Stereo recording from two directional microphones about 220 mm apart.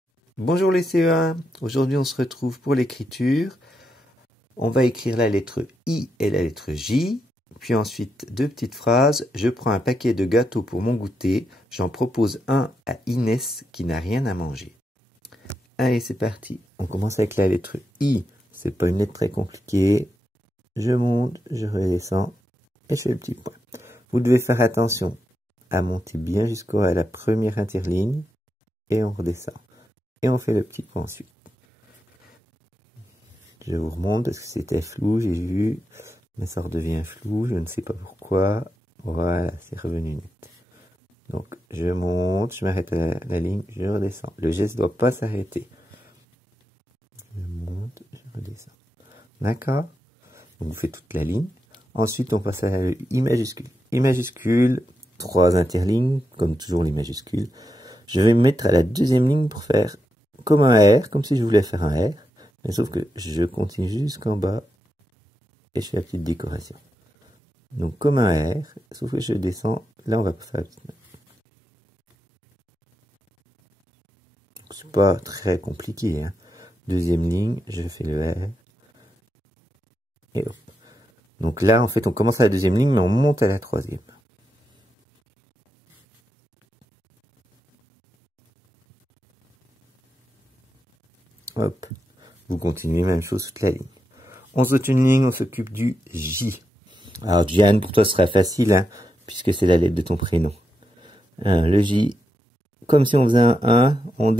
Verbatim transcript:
Bonjour les C E un, aujourd'hui on se retrouve pour l'écriture. On va écrire la lettre I et la lettre J, puis ensuite deux petites phrases. Je prends un paquet de gâteaux pour mon goûter, j'en propose un à Inès qui n'a rien à manger. Allez, c'est parti. On commence avec la lettre I, c'est pas une lettre très compliquée. Je monte, je redescends et je fais le petit point. Vous devez faire attention à monter bien jusqu'à la première interligne et on redescend. Et on fait le petit point ensuite. Je vous remonte parce que c'était flou, j'ai vu, mais ça redevient flou, je ne sais pas pourquoi. Voilà, c'est revenu net. Donc, je monte, je m'arrête à la, la ligne, je redescends. Le geste ne doit pas s'arrêter. Je monte, je redescends. D'accord? Donc, vous faites toute la ligne. Ensuite, on passe à la I majuscule. I majuscule, trois interlignes, comme toujours les majuscules. Je vais me mettre à la deuxième ligne pour faire comme un R, comme si je voulais faire un R. Mais sauf que je continue jusqu'en bas et je fais la petite décoration. Donc comme un R, sauf que je descends, là on va faire la petite main. C'est pas très compliqué, hein. Deuxième ligne, je fais le R. Et hop. Donc là en fait on commence à la deuxième ligne mais on monte à la troisième. Hop. Vous continuez, même chose toute la ligne. On saute une ligne, on s'occupe du J. Alors, Jeanne, pour toi, ce sera facile, hein, puisque c'est la lettre de ton prénom. Hein, le J, comme si on faisait un un, on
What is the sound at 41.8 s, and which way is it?
Speech, 15° right (ahead or behind).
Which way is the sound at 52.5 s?
15° right (ahead or behind).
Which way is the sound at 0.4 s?
50° left (ahead or behind).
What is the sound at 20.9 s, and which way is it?
Speech, 20° right (ahead or behind).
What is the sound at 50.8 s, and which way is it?
Speech, 10° right (ahead or behind).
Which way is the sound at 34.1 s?
15° right (ahead or behind).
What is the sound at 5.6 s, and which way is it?
Speech, 5° right (ahead or behind).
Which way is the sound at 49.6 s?
40° left (ahead or behind).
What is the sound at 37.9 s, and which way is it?
Speech, 40° left (ahead or behind).